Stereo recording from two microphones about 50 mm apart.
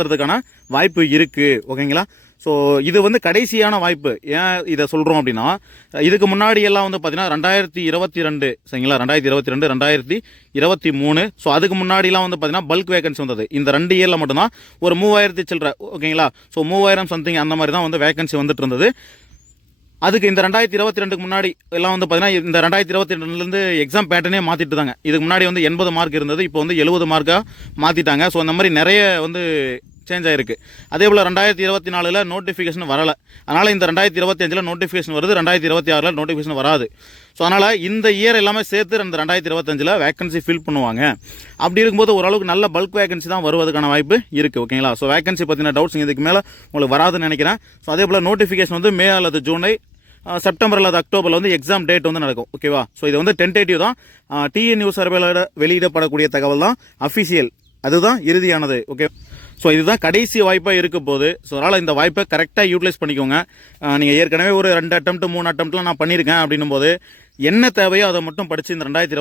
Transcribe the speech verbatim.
வரதுக்கான வாய்ப்பு இருக்குது. ஓகேங்களா? ஸோ இது வந்து கடைசியான வாய்ப்பு. ஏன் இதை சொல்கிறோம் அப்படின்னா, இதுக்கு முன்னாடி எல்லாம் வந்து பார்த்தீங்கன்னா ரெண்டாயிரத்தி இருபத்தி ரெண்டு சரிங்களா ரெண்டாயிரத்தி இருபத்தி ரெண்டு ரெண்டாயிரத்தி இருபத்தி மூணு ஸோ அதுக்கு முன்னாடிலாம் வந்து பார்த்தீங்கன்னா பல்க் வேகன்சி வந்தது. இந்த ரெண்டு இயரில் மட்டும்தான் ஒரு மூவாயிரத்தி சில்லற. ஓகேங்களா? ஸோ மூவாயிரம் சம்திங் அந்த மாதிரி தான் வந்து வேகன்சி வந்துட்டு இருந்தது. அதுக்கு இந்த ரெண்டாயிரத்தி இருபத்தி ரெண்டுக்கு முன்னாடி எல்லாம் வந்து பார்த்தீங்கன்னா இந்த ரெண்டாயிரத்தி இருபத்தி ரெண்டுலேருந்து எக்ஸாம் பேட்டர்னே மாற்றிட்டு தாங்க. இதுக்கு முன்னாடி வந்து எண்பது மார்க் இருந்தது, இப்போ வந்து எழுபது மார்க்காக மாற்றிட்டாங்க. ஸோ அந்த மாதிரி நிறைய வந்து சேஞ்ச் ஆயிருக்கு. அதே போல் ரெண்டாயிரத்தி இருபத்தி நாலில் நோட்டிஃபிகேஷன் வரலை. அதனால் இந்த ரெண்டாயிரத்தி இருபத்தி அஞ்சில் நோட்டிஃபிகேஷன் வருது, ரெண்டாயிரத்தி இருபத்தி ஆறில் நோட்டிஃபிகேஷன் வராது. ஸோ அதனால் இந்த இயர் எல்லாமே சேர்த்து அந்த ரெண்டாயிரத்தி இருபத்தஞ்சில் வேகன்சி ஃபில் பண்ணுவாங்க. அப்படி இருக்கும்போது ஓரளவுக்கு நல்ல பல்க் வேகன்சி தான் வருவதற்கான வாய்ப்பு இருக்குது. ஓகேங்களா? ஸோ வேகன்சி பற்றின டவுட்ஸ் இதுக்கு மேலே உங்களுக்கு வராதுன்னு நினைக்கிறேன். ஸோ அதே போல் நோட்டிஃபிகேஷன் வந்து மே அல்லது ஜூனை செப்டம்பர் அல்லது அக்டோபரில் வந்து எக்ஸாம் டேட் வந்து நடக்கும். ஓகேவா? ஸோ இது வந்து டென்டேட்டிவ் தான். டிஎன் நியூஸ் சர்வேல வெளியிடப்படக்கூடிய தகவல் தான் அஃபிஷியல், அதுதான் இறுதியானது. ஓகே, ஸோ இதுதான் கடைசி வாய்ப்பாக இருக்க போது. ஸோ அதனால் இந்த வாய்ப்பை கரெக்டாக யூட்டிலைஸ் பண்ணிக்கோங்க. நீங்கள் ஏற்கனவே ஒரு ரெண்டு அட்டம்ப்ட் மூணு அட்டம்ப்ட்லாம் நான் பண்ணியிருக்கேன் அப்படின்னும் போது என்ன தேவையோ அதை மட்டும் படித்து இந்த ரெண்டாயிரத்தி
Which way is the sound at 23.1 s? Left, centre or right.
Left.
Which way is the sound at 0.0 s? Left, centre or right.
Left.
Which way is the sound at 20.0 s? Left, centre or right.
Left.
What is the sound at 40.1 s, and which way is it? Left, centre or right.
A man's voice, left.